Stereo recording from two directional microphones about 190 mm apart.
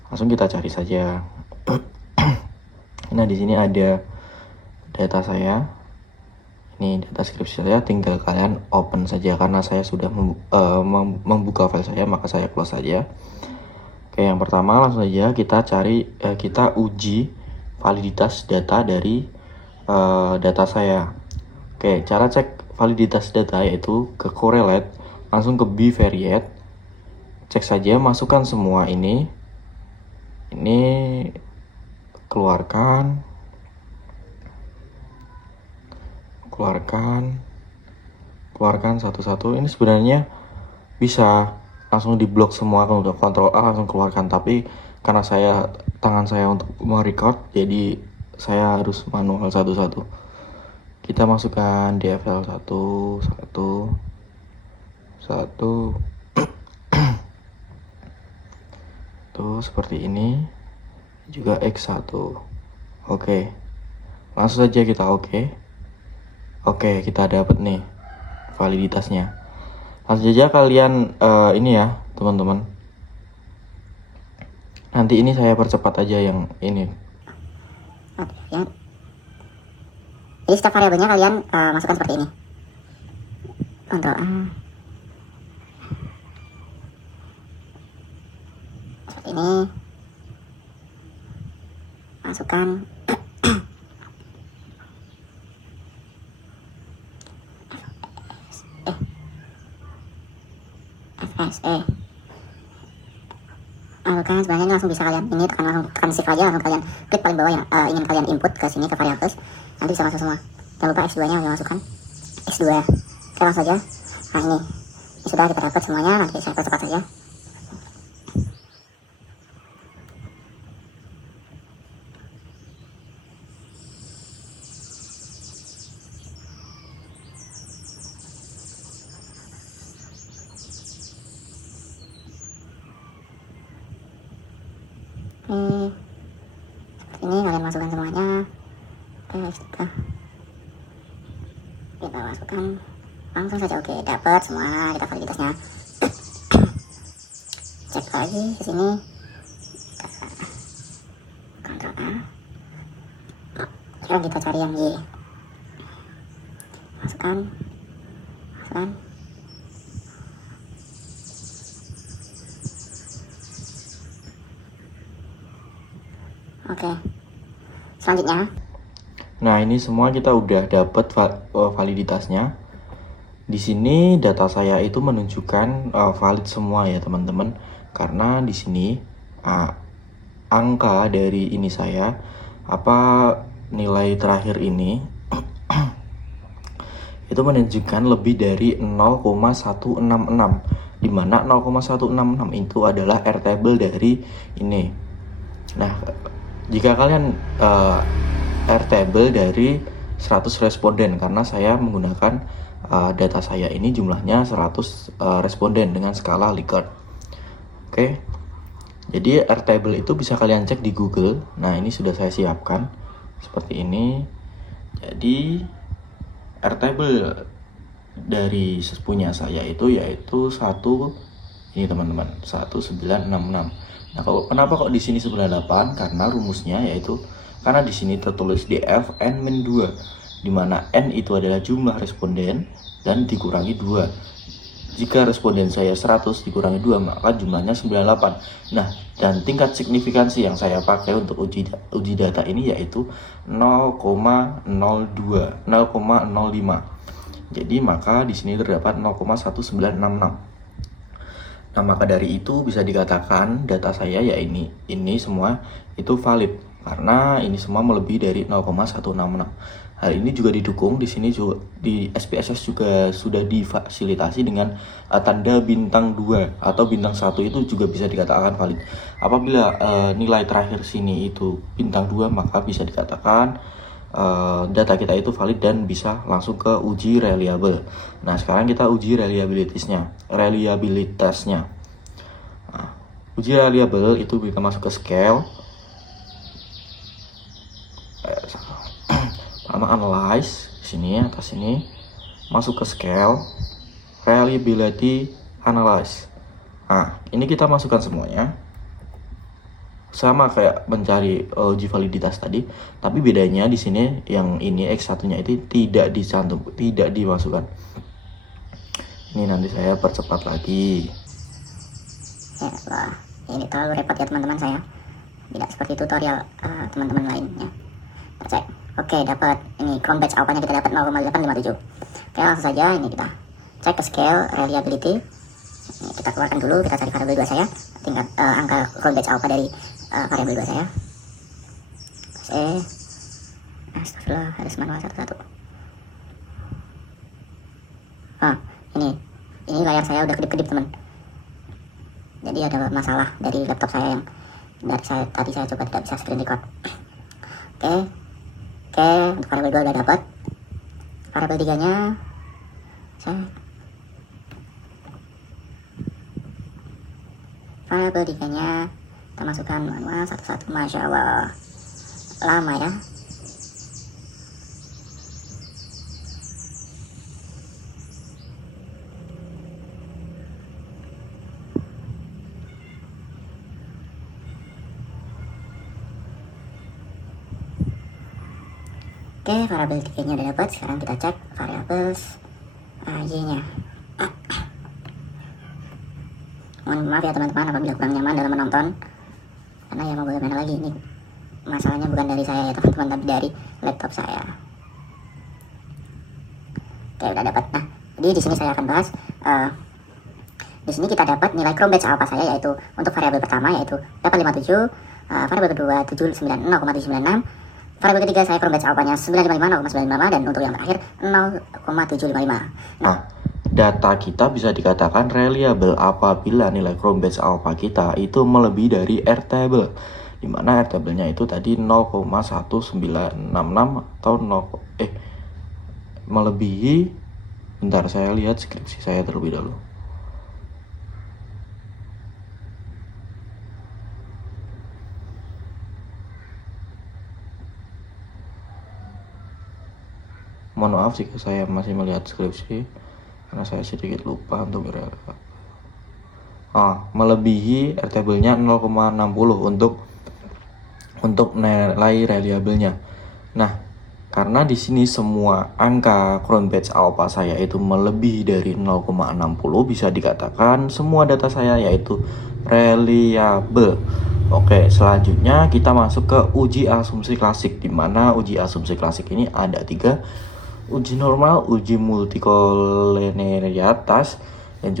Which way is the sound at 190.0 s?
35° left (ahead or behind).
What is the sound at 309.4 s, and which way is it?
Speech, 40° left (ahead or behind).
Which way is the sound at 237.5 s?
40° left (ahead or behind).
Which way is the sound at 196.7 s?
40° left (ahead or behind).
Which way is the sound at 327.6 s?
25° left (ahead or behind).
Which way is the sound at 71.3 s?
40° left (ahead or behind).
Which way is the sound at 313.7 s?
25° left (ahead or behind).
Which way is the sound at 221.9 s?
40° left (ahead or behind).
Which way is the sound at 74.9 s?
40° left (ahead or behind).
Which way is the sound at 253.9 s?
45° left (ahead or behind).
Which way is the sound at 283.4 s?
40° left (ahead or behind).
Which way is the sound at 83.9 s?
15° left (ahead or behind).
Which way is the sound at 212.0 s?
40° left (ahead or behind).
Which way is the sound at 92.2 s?
25° left (ahead or behind).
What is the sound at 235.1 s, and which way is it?
Speech, 40° left (ahead or behind).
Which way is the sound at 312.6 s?
25° left (ahead or behind).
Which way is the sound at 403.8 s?
25° left (ahead or behind).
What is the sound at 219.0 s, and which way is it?
Speech, 40° left (ahead or behind).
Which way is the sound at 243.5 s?
35° left (ahead or behind).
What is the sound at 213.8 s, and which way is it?
Speech, 35° left (ahead or behind).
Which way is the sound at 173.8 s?
40° left (ahead or behind).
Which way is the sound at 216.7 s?
40° left (ahead or behind).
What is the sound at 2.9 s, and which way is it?
Speech, 35° left (ahead or behind).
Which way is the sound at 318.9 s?
15° left (ahead or behind).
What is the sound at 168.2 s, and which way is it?
Speech, 20° left (ahead or behind).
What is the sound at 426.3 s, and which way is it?
A woman's voice, 25° left (ahead or behind).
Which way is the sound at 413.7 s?
35° left (ahead or behind).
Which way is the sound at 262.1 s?
40° left (ahead or behind).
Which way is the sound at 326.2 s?
25° left (ahead or behind).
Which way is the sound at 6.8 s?
40° left (ahead or behind).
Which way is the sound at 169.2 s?
35° left (ahead or behind).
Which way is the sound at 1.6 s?
40° left (ahead or behind).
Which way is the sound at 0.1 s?
35° left (ahead or behind).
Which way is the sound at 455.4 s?
40° left (ahead or behind).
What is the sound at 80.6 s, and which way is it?
A woman's voice, 25° left (ahead or behind).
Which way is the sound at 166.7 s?
20° left (ahead or behind).